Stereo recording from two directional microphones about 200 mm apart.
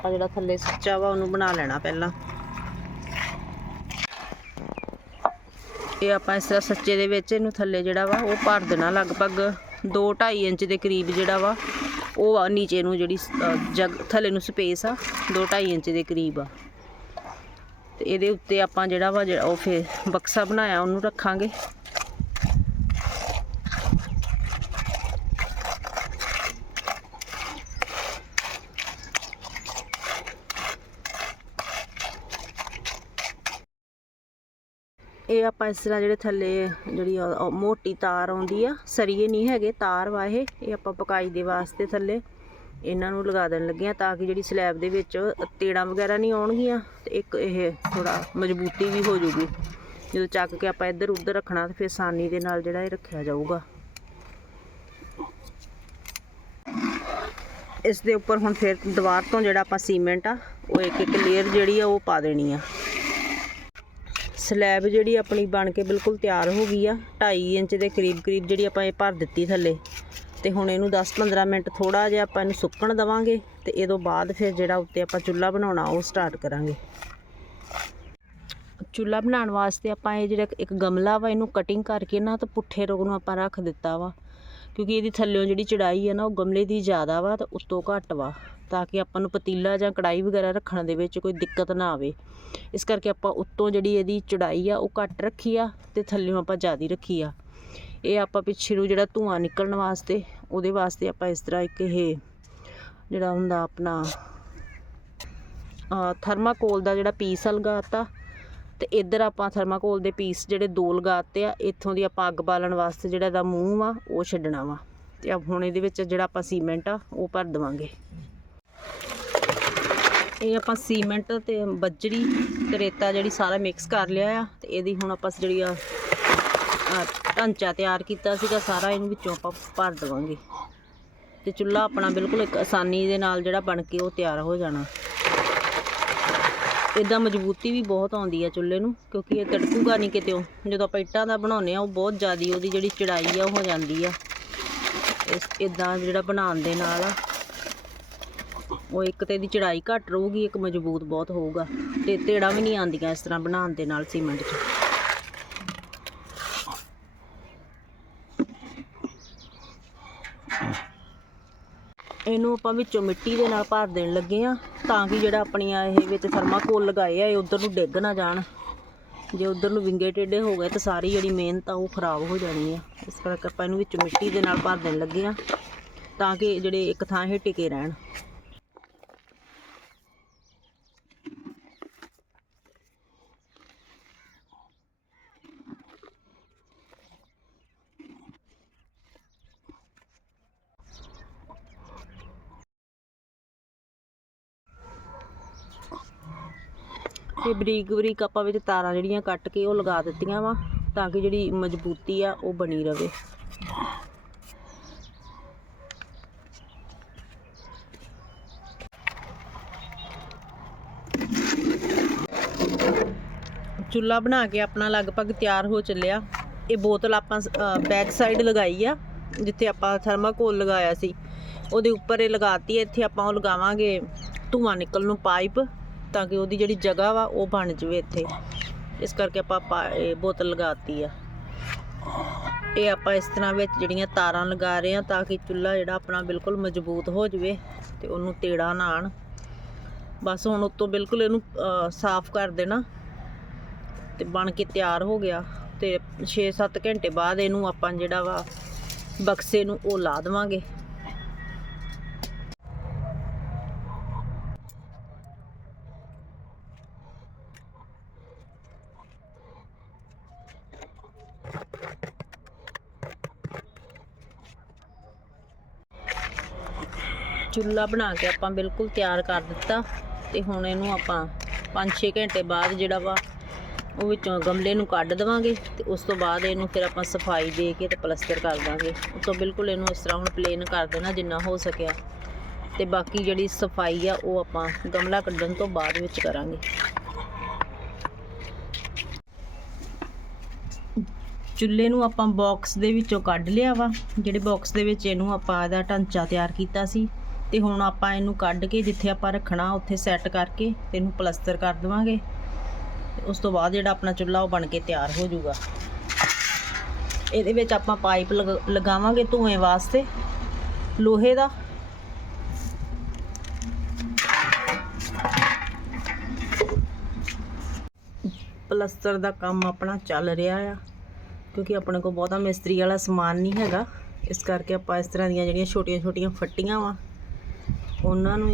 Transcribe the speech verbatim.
ਆ ਜਿਹੜਾ ਥੱਲੇ ਸੱਚਾ ਵਾ ਉਹਨੂੰ ਬਣਾ ਲੈਣਾ ਪਹਿਲਾਂ। ਇਹ ਆਪਾਂ ਇਸ ਤਰ੍ਹਾਂ ਸੱਚੇ ਦੇ ਵਿੱਚ ਇਹਨੂੰ ਥੱਲੇ ਜਿਹੜਾ ਵਾ ਉਹ ਭਰ ਦੇਣਾ, ਲਗਭਗ ਦੋ ਢਾਈ ਇੰਚ ਦੇ ਕਰੀਬ ਜਿਹੜਾ ਵਾ ਉਹ ਆ ਨੀਚੇ ਨੂੰ ਜਿਹੜੀ ਜਗ ਥੱਲੇ ਨੂੰ ਸਪੇਸ ਆ ਦੋ ਢਾਈ ਇੰਚ ਦੇ ਕਰੀਬ ਆ। ਤੇ ਇਹਦੇ ਉੱਤੇ ਆਪਾਂ ਜਿਹੜਾ ਵਾ ਜਿਹੜਾ ਉਹ ਫਿਰ ਬਕਸਾ ਬਣਾਇਆ ਉਹਨੂੰ ਰੱਖਾਂਗੇ। ਇਹ ਆਪਾਂ ਇਸ ਤਰ੍ਹਾਂ ਜਿਹੜੇ ਥੱਲੇ ਜਿਹੜੀ ਮੋਟੀ ਤਾਰ ਆਉਂਦੀ ਆ, ਸਰੀਏ ਨਹੀਂ ਹੈਗੇ, ਤਾਰ ਵਾ ਇਹ ਇਹ ਆਪਾਂ ਪਕਾਈ ਦੇ ਵਾਸਤੇ ਥੱਲੇ ਇਹਨਾਂ ਨੂੰ ਲਗਾ ਦੇਣ ਲੱਗੇ ਆ ਤਾਂ ਕਿ ਜਿਹੜੀ ਸਲੈਬ ਦੇ ਵਿੱਚ ਤੇੜਾਂ ਵਗੈਰਾ ਨਹੀਂ ਆਉਣਗੀਆਂ ਤੇ ਇੱਕ ਇਹ ਥੋੜਾ ਮਜ਼ਬੂਤੀ ਵੀ ਹੋ ਜੂਗੀ। ਜਦੋਂ ਚੱਕ ਕੇ ਆਪਾਂ ਇੱਧਰ ਉੱਧਰ ਰੱਖਣਾ ਤੇ ਫਿਰ ਆਸਾਨੀ ਦੇ ਨਾਲ ਜਿਹੜਾ ਇਹ ਰੱਖਿਆ ਜਾਊਗਾ। ਇਸ ਦੇ ਉੱਪਰ ਹੁਣ ਫਿਰ ਦੀਵਾਰ ਤੋਂ ਜਿਹੜਾ ਆਪਾਂ ਸੀਮੈਂਟ ਆ ਉਹ ਇੱਕ ਇੱਕ ਲੇਅਰ ਜਿਹੜੀ ਆ ਉਹ ਪਾ ਦੇਣੀ ਆ। ਸਲੈਬ ਜਿਹੜੀ ਆਪਣੀ ਬਣ ਕੇ ਬਿਲਕੁਲ ਤਿਆਰ ਹੋ ਗਈ ਆ, ਢਾਈ ਇੰਚ ਦੇ ਕਰੀਬ ਕਰੀਬ ਜਿਹੜੀ ਆਪਾਂ ਇਹ ਭਰ ਦਿੱਤੀ ਥੱਲੇ। ਤੇ ਹੁਣ ਇਹਨੂੰ ਦਸ ਪੰਦਰਾਂ ਮਿੰਟ ਥੋੜਾ ਜਿਹਾ ਆਪਾਂ ਇਹਨੂੰ ਸੁੱਕਣ ਦੇਵਾਂਗੇ ਤੇ ਇਹ ਤੋਂ ਬਾਅਦ ਫਿਰ ਜਿਹੜਾ ਉੱਤੇ ਆਪਾਂ ਚੁੱਲ੍ਹਾ ਬਣਾਉਣਾ ਉਹ ਸਟਾਰਟ ਕਰਾਂਗੇ। ਚੁੱਲ੍ਹਾ ਬਣਾਉਣ ਵਾਸਤੇ ਆਪਾਂ ਇਹ ਜਿਹੜਾ ਇੱਕ ਗਮਲਾ ਵਾ ਇਹਨੂੰ ਕਟਿੰਗ ਕਰਕੇ ਨਾ ਤਾਂ ਪੁੱਠੇ ਰੁਖ ਨੂੰ ਆਪਾਂ ਰੱਖ ਦਿੱਤਾ ਵਾ, ਕਿਉਂਕਿ ਇਹਦੀ ਥੱਲਿਓਂ ਜਿਹੜੀ ਚੜਾਈ ਆ ਨਾ ਉਹ ਗਮਲੇ ਦੀ ਜ਼ਿਆਦਾ ਵਾ ਤੇ ਉੱਤੋਂ ਘੱਟ ਵਾ, ਤਾਂ ਕਿ ਆਪਾਂ ਨੂੰ ਪਤੀਲਾ ਜਾਂ ਕੜਾਈ ਵਗੈਰਾ ਰੱਖਣ ਦੇ ਵਿੱਚ ਕੋਈ ਦਿੱਕਤ ਨਾ ਆਵੇ। ਇਸ ਕਰਕੇ ਆਪਾਂ ਉੱਤੋਂ ਜਿਹੜੀ ਇਹਦੀ ਚੜਾਈ ਆ ਉਹ ਘੱਟ ਰੱਖੀ ਆ ਤੇ ਥੱਲਿਓਂ ਆਪਾਂ ਜ਼ਿਆਦਾ ਰੱਖੀ ਆ। ਇਹ ਆਪਾਂ ਪਿੱਛੇ ਨੂੰ ਜਿਹੜਾ ਧੂੰਆਂ ਨਿਕਲਣ ਵਾਸਤੇ ਉਹਦੇ ਵਾਸਤੇ ਆਪਾਂ ਇਸ ਤਰ੍ਹਾਂ ਇੱਕ ਇਹ ਜਿਹੜਾ ਹੁੰਦਾ ਆਪਣਾ ਥਰਮਾਕੋਲ ਦਾ ਜਿਹੜਾ ਪੀਸ ਲਗਾਤਾ ਤੇ ਇੱਧਰ ਆਪਾਂ ਥਰਮਾਕੋਲ ਦੇ ਪੀਸ ਜਿਹੜੇ ਦੋ ਲਗਾਤੇ ਆ। ਇੱਥੋਂ ਦੀ ਆਪਾਂ ਅੱਗ ਬਾਲਣ ਵਾਸਤੇ ਜਿਹੜਾ ਇਹਦਾ ਮੂੰਹ ਵਾ ਉਹ ਛੱਡਣਾ ਵਾ ਤੇ ਹੁਣ ਇਹਦੇ ਵਿੱਚ ਜਿਹੜਾ ਆਪਾਂ ਸੀਮੈਂਟ ਆ ਉਹ ਭਰ ਦੇਵਾਂਗੇ। ਇਹ ਆਪਾਂ ਸੀਮੈਂਟ ਤੇ ਬੱਜਰੀ ਤੇ ਰੇਤਾ ਜਿਹੜੀ ਸਾਰਾ ਮਿਕਸ ਕਰ ਲਿਆ ਆ ਤੇ ਇਹਦੀ ਹੁਣ ਆਪਾਂ ਜਿਹੜੀ ਆ ਢਾਂਚਾ ਤਿਆਰ ਕੀਤਾ ਸੀਗਾ ਸਾਰਾ ਇਹਨੂੰ ਵਿੱਚੋਂ ਆਪਾਂ ਭਰ ਦੇਵਾਂਗੇ ਤੇ ਚੁੱਲ੍ਹਾ ਆਪਣਾ ਬਿਲਕੁਲ ਇੱਕ ਆਸਾਨੀ ਦੇ ਨਾਲ ਜਿਹੜਾ ਬਣ ਕੇ ਉਹ ਤਿਆਰ ਹੋ ਜਾਣਾ। ਇੱਦਾਂ ਮਜ਼ਬੂਤੀ ਵੀ ਬਹੁਤ ਆਉਂਦੀ ਆ ਚੁੱਲ੍ਹੇ ਨੂੰ, ਕਿਉਂਕਿ ਇਹ ਤੜਕੂਗਾ ਨਹੀਂ ਕਿਤੇ। ਜਦੋਂ ਆਪਾਂ ਇੱਟਾਂ ਦਾ ਬਣਾਉਂਦੇ ਆ ਉਹ ਬਹੁਤ ਜ਼ਿਆਦਾ ਉਹਦੀ ਜਿਹੜੀ ਚੜਾਈ ਆ ਉਹ ਹੋ ਜਾਂਦੀ ਆ। ਇਸ ਇੱਦਾਂ ਜਿਹੜਾ ਬਣਾਉਣ ਦੇ ਨਾਲ ਆ ਉਹ ਇੱਕ ਤਾਂ ਇਹਦੀ ਚੜਾਈ ਘੱਟ ਰਹੂਗੀ, ਇੱਕ ਮਜ਼ਬੂਤ ਬਹੁਤ ਹੋਊਗਾ ਤੇ ਤੇੜਾਂ ਵੀ ਨਹੀਂ ਆਉਂਦੀਆਂ ਇਸ ਤਰ੍ਹਾਂ ਬਣਾਉਣ ਦੇ ਨਾਲ ਸੀਮੈਂਟ 'ਚ। ਇਹਨੂੰ ਆਪਾਂ ਵਿੱਚੋਂ ਮਿੱਟੀ ਦੇ ਨਾਲ ਭਰ ਦੇਣ ਲੱਗੇ ਆ ਤਾਂ ਕਿ ਜਿਹੜਾ ਆਪਣੀਆਂ ਇਹ ਵਿੱਚ ਥਰਮਾਕੋਲ ਲਗਾਏ ਆ ਇਹ ਉੱਧਰ ਨੂੰ ਡਿੱਗ ਨਾ ਜਾਣ। ਜੇ ਉੱਧਰ ਨੂੰ ਵਿੰਗੇ ਟੇਢੇ ਹੋ ਗਏ ਤਾਂ ਸਾਰੀ ਜਿਹੜੀ ਮਿਹਨਤ ਆ ਉਹ ਖ਼ਰਾਬ ਹੋ ਜਾਣੀ ਆ। ਇਸ ਕਰਕੇ ਆਪਾਂ ਇਹਨੂੰ ਵਿੱਚੋਂ ਮਿੱਟੀ ਦੇ ਨਾਲ ਭਰ ਦੇਣ ਲੱਗੇ ਆ ਤਾਂ ਕਿ ਜਿਹੜੇ ਇੱਕ ਥਾਂ ਇਹ ਟਿਕੇ ਰਹਿਣ। ਇਹ ਬਰੀਕ ਬਰੀਕ ਆਪਾਂ ਵਿੱਚ ਤਾਰਾਂ ਜਿਹੜੀਆਂ ਕੱਟ ਕੇ ਉਹ ਲਗਾ ਦਿੱਤੀਆਂ ਵਾ ਤਾਂ ਕਿ ਜਿਹੜੀ ਮਜ਼ਬੂਤੀ ਆ ਉਹ ਬਣੀ ਰਵੇ। ਚੁੱਲ੍ਹਾ ਬਣਾ ਕੇ ਆਪਣਾ ਲਗਭਗ ਤਿਆਰ ਹੋ ਚੱਲਿਆ। ਇਹ ਬੋਤਲ ਆਪਾਂ ਬੈਕ ਸਾਈਡ ਲਗਾਈ ਆ, ਜਿੱਥੇ ਆਪਾਂ ਥਰਮਾਕੋਲ ਲਗਾਇਆ ਸੀ ਉਹਦੇ ਉੱਪਰ ਇਹ ਲਗਾਤੀ। ਇੱਥੇ ਆਪਾਂ ਉਹ ਲਗਾਵਾਂਗੇ ਧੂੰਆਂ ਨਿਕਲ ਨੂੰ ਪਾਈਪ, ਤਾਂ ਕਿ ਉਹਦੀ ਜਿਹੜੀ ਜਗ੍ਹਾ ਵਾ ਉਹ ਬਣ ਜਾਵੇ ਇੱਥੇ। ਇਸ ਕਰਕੇ ਆਪਾਂ ਇਹ ਬੋਤਲ ਲਗਾਤੀ ਆ। ਇਹ ਆਪਾਂ ਇਸ ਤਰ੍ਹਾਂ ਵਿੱਚ ਜਿਹੜੀਆਂ ਤਾਰਾਂ ਲਗਾ ਰਹੇ ਹਾਂ ਤਾਂ ਕਿ ਚੁੱਲ੍ਹਾ ਜਿਹੜਾ ਆਪਣਾ ਬਿਲਕੁਲ ਮਜ਼ਬੂਤ ਹੋ ਜਾਵੇ ਤੇ ਉਹਨੂੰ ਤੇੜਾ ਨਾ ਆਣ। ਬਸ ਹੁਣ ਉੱਤੋਂ ਬਿਲਕੁਲ ਇਹਨੂੰ ਸਾਫ਼ ਕਰ ਦੇਣਾ ਤੇ ਬਣ ਕੇ ਤਿਆਰ ਹੋ ਗਿਆ। ਤੇ ਛੇ ਸੱਤ ਘੰਟੇ ਬਾਅਦ ਇਹਨੂੰ ਆਪਾਂ ਜਿਹੜਾ ਵਾ ਬਕਸੇ ਨੂੰ ਉਹ ਲਾ ਦੇਵਾਂਗੇ। ਚੁੱਲ੍ਹਾ ਬਣਾ ਕੇ ਆਪਾਂ ਬਿਲਕੁਲ ਤਿਆਰ ਕਰ ਦਿੱਤਾ ਤੇ ਹੁਣ ਇਹਨੂੰ ਆਪਾਂ ਪੰਜ ਛੇ ਘੰਟੇ ਬਾਅਦ ਜਿਹੜਾ ਵਾ ਉਹ ਵਿੱਚੋਂ ਗਮਲੇ ਨੂੰ ਕੱਢ ਦੇਵਾਂਗੇ ਤੇ ਉਸ ਤੋਂ ਬਾਅਦ ਇਹਨੂੰ ਫਿਰ ਆਪਾਂ ਸਫਾਈ ਦੇ ਕੇ ਤੇ ਪਲਸਤਰ ਕਰ ਦਾਂਗੇ। ਉਤੋਂ ਬਿਲਕੁਲ ਇਹਨੂੰ ਇਸ ਤਰ੍ਹਾਂ ਹੁਣ ਪਲੇਨ ਕਰ ਦੇਣਾ ਜਿੰਨਾ ਹੋ ਸਕਿਆ, ਤੇ ਬਾਕੀ ਜਿਹੜੀ ਸਫਾਈ ਆ ਉਹ ਆਪਾਂ ਗਮਲਾ ਕੱਢਣ ਤੋਂ ਬਾਅਦ ਵਿੱਚ ਕਰਾਂਗੇ। ਚੁੱਲ੍ਹੇ ਨੂੰ ਆਪਾਂ ਬਾਕਸ ਦੇ ਵਿੱਚੋਂ ਕੱਢ ਲਿਆ ਵਾ, ਜਿਹੜੇ ਬਾਕਸ ਦੇ ਵਿੱਚ ਇਹਨੂੰ ਆਪਾਂ ਇਹਦਾ ਢਾਂਚਾ ਤਿਆਰ ਕੀਤਾ ਸੀ। ਤੇ ਹੁਣ ਆਪਾਂ ਇਹਨੂੰ ਕੱਢ ਕੇ ਜਿੱਥੇ ਆਪਾਂ ਰੱਖਣਾ ਉੱਥੇ ਸੈੱਟ ਕਰਕੇ ਤੇ ਇਹਨੂੰ ਪਲਸਤਰ ਕਰ ਦੇਵਾਂਗੇ। ਉਸ ਤੋਂ ਬਾਅਦ ਜਿਹੜਾ ਆਪਣਾ ਚੁੱਲ੍ਹਾ ਉਹ ਬਣ ਕੇ ਤਿਆਰ ਹੋ ਜਾਊਗਾ। ਇਹਦੇ ਵਿੱਚ ਆਪਾਂ ਪਾਈਪ ਲਗਾਵਾਂਗੇ ਧੂਏ ਵਾਸਤੇ ਲੋਹੇ ਦਾ। ਪਲਸਤਰ ਦਾ ਕੰਮ ਆਪਣਾ ਚੱਲ ਰਿਹਾ ਆ, ਕਿਉਂਕਿ ਆਪਣੇ ਕੋਲ ਬਹੁਤਾ ਮਿਸਤਰੀ ਵਾਲਾ ਸਮਾਨ ਨਹੀਂ ਹੈਗਾ। ਇਸ ਕਰਕੇ ਆਪਾਂ ਇਸ ਤਰ੍ਹਾਂ ਦੀਆਂ ਜਿਹੜੀਆਂ ਛੋਟੀਆਂ ਛੋਟੀਆਂ ਫੱਟੀਆਂ ਵਾ ਉਹਨਾਂ ਨੂੰ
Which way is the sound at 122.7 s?
Centre (ahead or behind).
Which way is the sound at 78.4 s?
Centre (ahead or behind).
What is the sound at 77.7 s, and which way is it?
Dog, 20° right (ahead or behind).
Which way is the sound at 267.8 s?
Centre (ahead or behind).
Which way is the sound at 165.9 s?
15° left (ahead or behind).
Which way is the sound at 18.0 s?
5° left (ahead or behind).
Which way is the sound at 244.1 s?
Centre (ahead or behind).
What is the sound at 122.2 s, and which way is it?
Speech, 55° right (ahead or behind).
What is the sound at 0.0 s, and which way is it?
Speech, 10° left (ahead or behind).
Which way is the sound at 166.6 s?
10° right (ahead or behind).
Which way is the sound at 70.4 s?
10° left (ahead or behind).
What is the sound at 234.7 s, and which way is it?
Speech, centre (ahead or behind).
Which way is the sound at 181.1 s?
35° left (ahead or behind).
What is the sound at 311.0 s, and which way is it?
Speech, 5° right (ahead or behind).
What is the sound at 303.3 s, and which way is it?
Speech, 5° right (ahead or behind).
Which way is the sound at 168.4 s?
30° left (ahead or behind).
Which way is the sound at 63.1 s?
10° left (ahead or behind).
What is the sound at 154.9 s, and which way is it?
Crushing, 20° left (ahead or behind).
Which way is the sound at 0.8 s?
Centre (ahead or behind).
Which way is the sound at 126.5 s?
20° left (ahead or behind).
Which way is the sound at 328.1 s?
15° right (ahead or behind).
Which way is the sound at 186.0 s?
30° left (ahead or behind).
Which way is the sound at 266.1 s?
15° right (ahead or behind).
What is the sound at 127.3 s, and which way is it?
Speech, centre (ahead or behind).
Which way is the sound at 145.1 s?
10° right (ahead or behind).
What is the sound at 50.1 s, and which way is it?
Speech, 5° left (ahead or behind).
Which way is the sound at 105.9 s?
5° left (ahead or behind).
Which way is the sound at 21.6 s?
20° right (ahead or behind).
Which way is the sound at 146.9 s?
15° right (ahead or behind).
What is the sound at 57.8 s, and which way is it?
Speech, 5° left (ahead or behind).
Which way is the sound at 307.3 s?
Centre (ahead or behind).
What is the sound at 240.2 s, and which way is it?
Speech, 5° right (ahead or behind).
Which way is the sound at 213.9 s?
Centre (ahead or behind).